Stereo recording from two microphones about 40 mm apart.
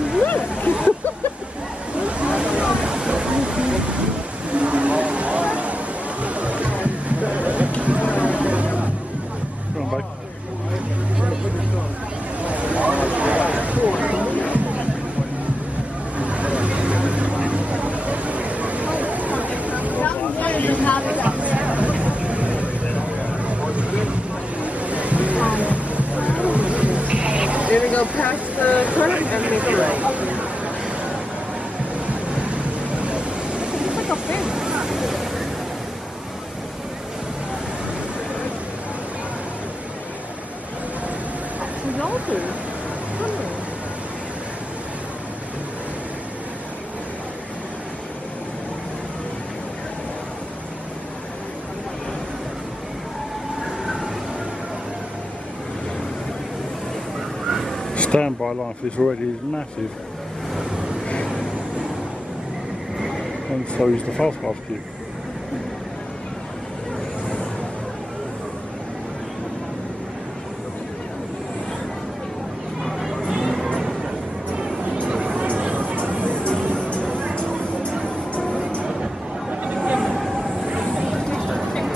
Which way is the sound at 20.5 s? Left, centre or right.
Left.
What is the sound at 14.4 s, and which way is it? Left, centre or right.
Music, right.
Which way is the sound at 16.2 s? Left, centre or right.
Right.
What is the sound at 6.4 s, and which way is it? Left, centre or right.
Music, right.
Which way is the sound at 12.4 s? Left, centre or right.
Right.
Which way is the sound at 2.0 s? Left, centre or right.
Right.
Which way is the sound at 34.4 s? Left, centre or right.
Right.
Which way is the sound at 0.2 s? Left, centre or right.
Left.